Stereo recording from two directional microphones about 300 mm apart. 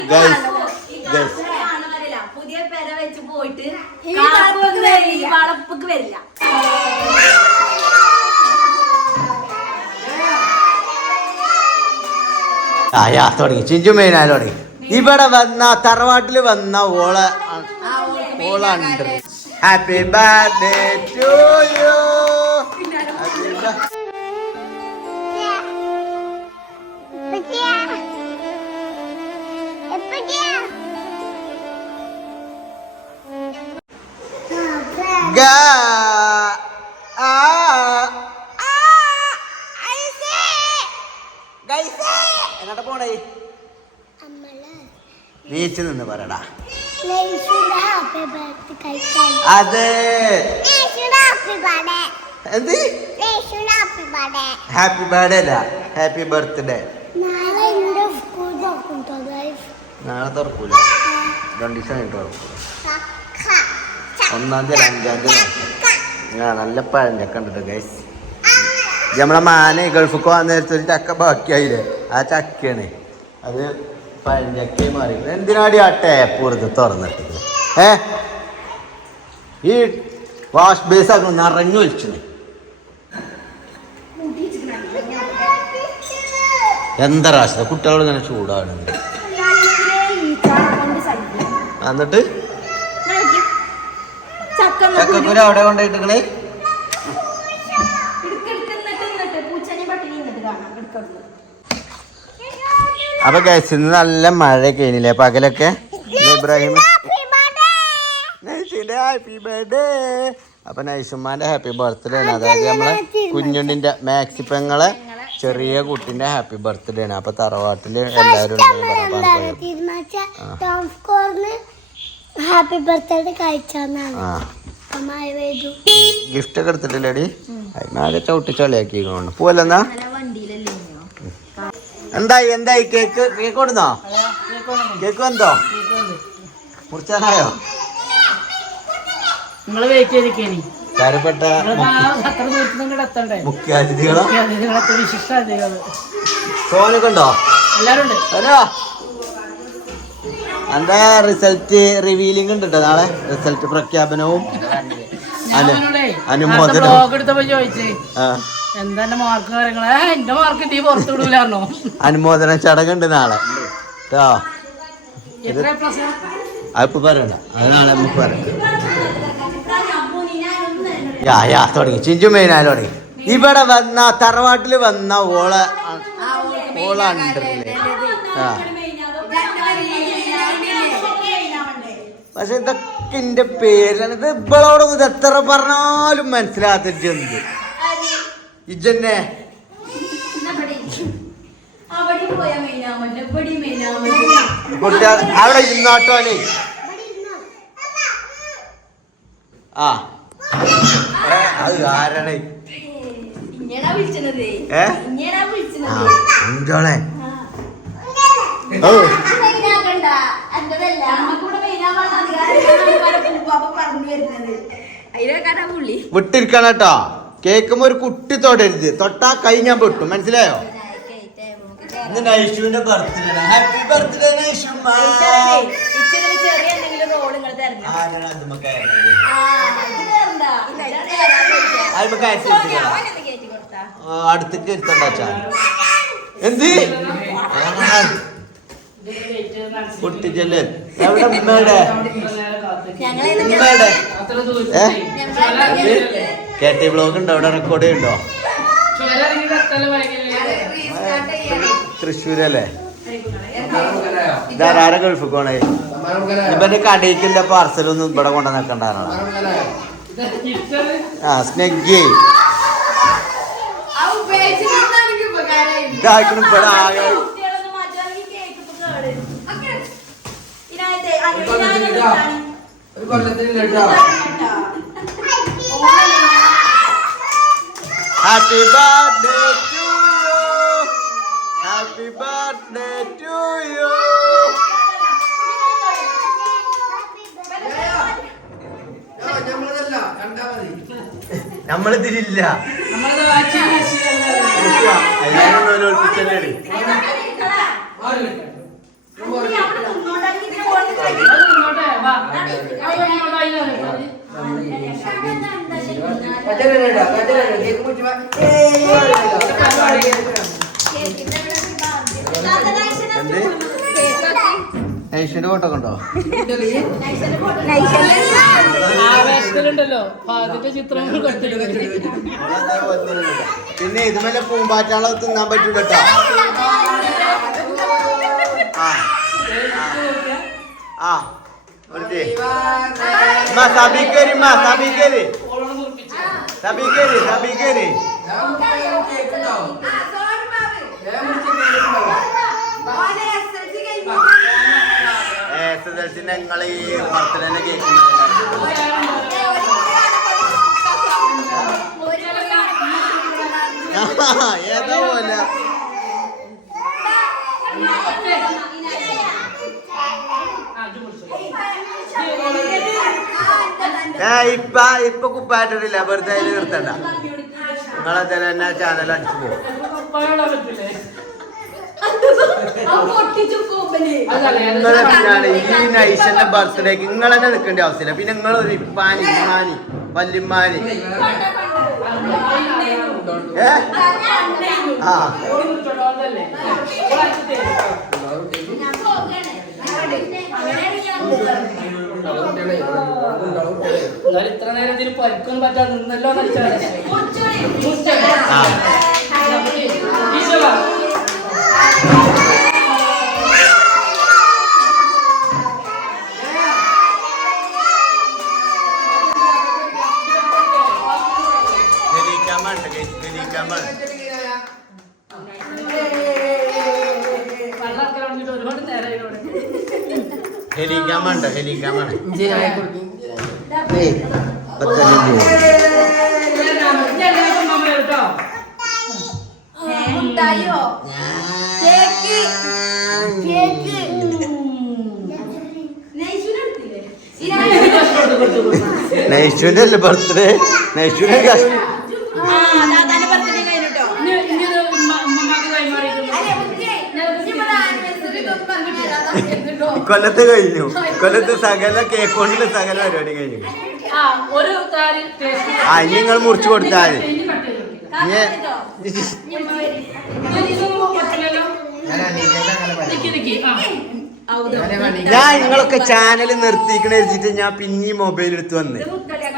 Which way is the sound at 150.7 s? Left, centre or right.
Centre.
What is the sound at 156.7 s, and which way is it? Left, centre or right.
A man's voice, centre.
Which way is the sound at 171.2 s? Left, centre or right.
Centre.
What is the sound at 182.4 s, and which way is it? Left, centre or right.
A man's voice, centre.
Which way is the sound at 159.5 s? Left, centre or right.
Centre.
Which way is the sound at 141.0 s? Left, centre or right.
Centre.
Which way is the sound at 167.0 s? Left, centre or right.
Centre.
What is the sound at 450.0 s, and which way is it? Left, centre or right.
A man's voice, centre.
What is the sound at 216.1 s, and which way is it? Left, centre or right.
A man's voice, centre.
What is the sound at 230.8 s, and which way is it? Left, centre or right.
A child's voice, centre.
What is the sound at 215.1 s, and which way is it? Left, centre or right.
A woman's voice, left.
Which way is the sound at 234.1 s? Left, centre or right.
Centre.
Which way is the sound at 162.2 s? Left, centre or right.
Centre.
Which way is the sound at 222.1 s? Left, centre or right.
Centre.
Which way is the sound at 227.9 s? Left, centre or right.
Centre.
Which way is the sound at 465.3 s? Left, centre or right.
Centre.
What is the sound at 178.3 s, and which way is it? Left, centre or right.
A man's voice, centre.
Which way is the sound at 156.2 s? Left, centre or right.
Centre.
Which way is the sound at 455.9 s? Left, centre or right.
Centre.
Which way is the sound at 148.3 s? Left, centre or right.
Centre.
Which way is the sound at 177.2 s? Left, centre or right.
Centre.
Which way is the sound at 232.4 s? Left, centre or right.
Left.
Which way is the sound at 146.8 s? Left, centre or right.
Centre.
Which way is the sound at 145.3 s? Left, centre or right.
Centre.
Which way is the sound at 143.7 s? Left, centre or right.
Centre.